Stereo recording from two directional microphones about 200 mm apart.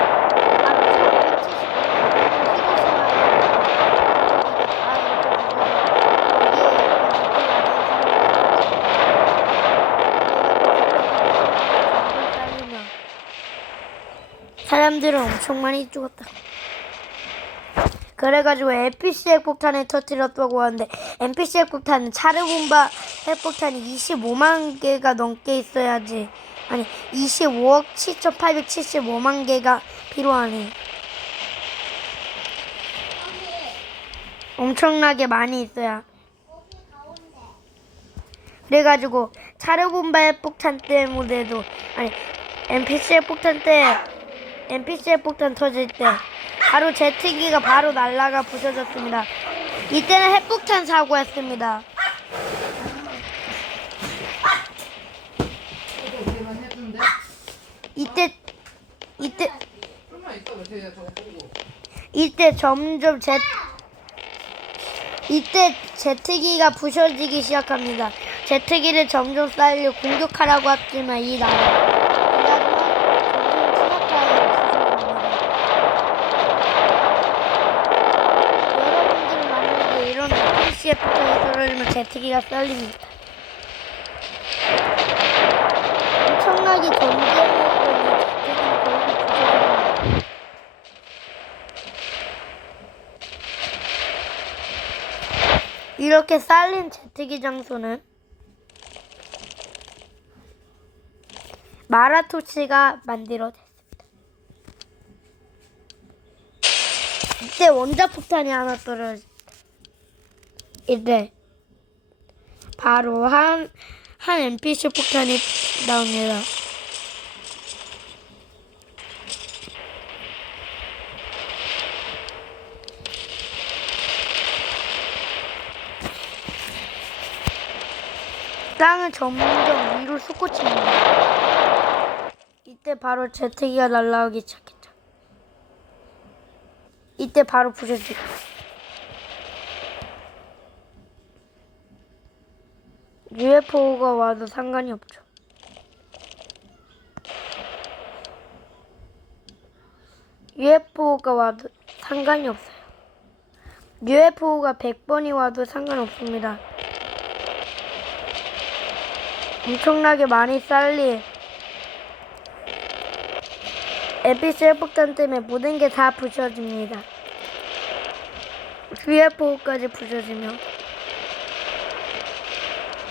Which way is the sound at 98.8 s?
55° left (ahead or behind).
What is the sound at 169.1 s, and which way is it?
Speech, 5° right (ahead or behind).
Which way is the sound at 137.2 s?
Centre (ahead or behind).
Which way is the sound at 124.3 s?
45° left (ahead or behind).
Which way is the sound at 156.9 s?
25° left (ahead or behind).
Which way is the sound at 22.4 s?
Centre (ahead or behind).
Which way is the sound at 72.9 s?
20° left (ahead or behind).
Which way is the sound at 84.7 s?
25° left (ahead or behind).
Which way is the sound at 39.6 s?
10° right (ahead or behind).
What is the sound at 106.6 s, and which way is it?
Shatter, 55° left (ahead or behind).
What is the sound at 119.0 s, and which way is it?
Vehicle, 45° left (ahead or behind).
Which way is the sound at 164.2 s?
10° right (ahead or behind).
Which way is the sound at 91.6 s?
50° left (ahead or behind).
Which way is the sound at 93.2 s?
50° left (ahead or behind).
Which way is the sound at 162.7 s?
25° left (ahead or behind).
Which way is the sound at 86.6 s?
25° right (ahead or behind).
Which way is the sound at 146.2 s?
25° left (ahead or behind).